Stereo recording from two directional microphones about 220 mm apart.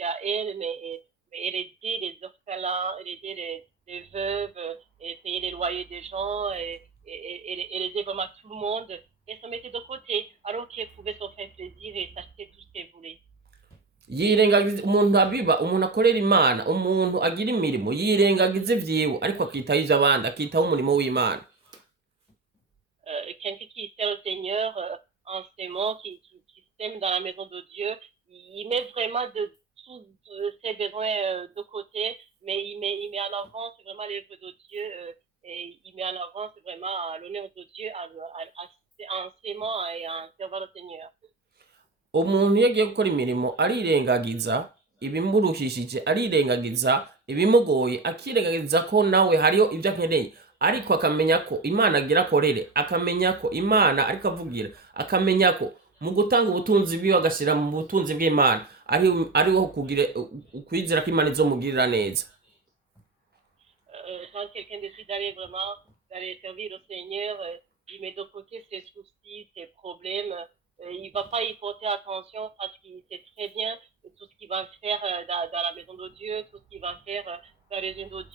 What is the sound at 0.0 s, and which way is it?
Speech, 30° right (ahead or behind).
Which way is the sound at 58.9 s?
45° right (ahead or behind).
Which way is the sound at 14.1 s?
50° right (ahead or behind).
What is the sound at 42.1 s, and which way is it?
Speech, 50° right (ahead or behind).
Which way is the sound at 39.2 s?
25° right (ahead or behind).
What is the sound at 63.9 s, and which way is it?
Speech, 30° right (ahead or behind).